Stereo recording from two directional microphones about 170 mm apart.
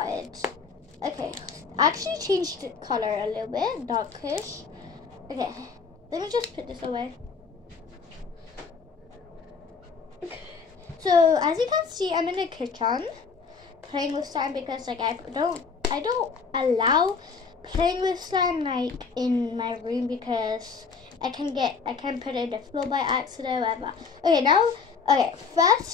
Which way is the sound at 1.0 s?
20° right (ahead or behind).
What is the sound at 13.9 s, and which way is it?
A child's voice, 25° right (ahead or behind).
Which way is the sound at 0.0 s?
20° right (ahead or behind).